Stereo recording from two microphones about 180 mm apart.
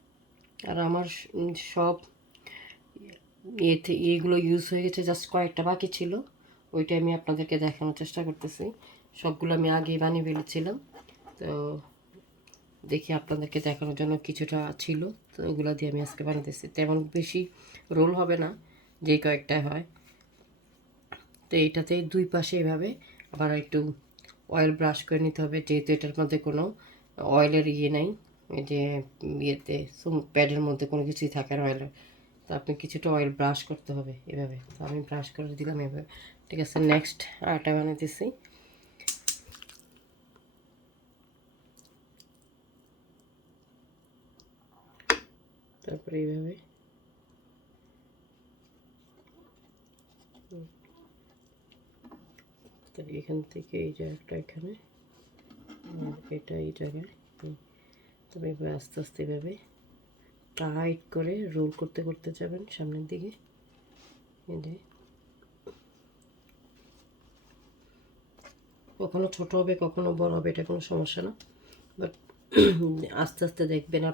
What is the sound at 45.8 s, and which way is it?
Speech, 70° right (ahead or behind).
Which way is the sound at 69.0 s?
65° right (ahead or behind).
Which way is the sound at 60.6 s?
70° right (ahead or behind).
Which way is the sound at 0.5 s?
55° right (ahead or behind).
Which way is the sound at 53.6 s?
80° right.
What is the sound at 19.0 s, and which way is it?
Speech, 65° right (ahead or behind).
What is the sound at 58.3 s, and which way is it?
Speech, 70° right (ahead or behind).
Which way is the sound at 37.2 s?
55° right (ahead or behind).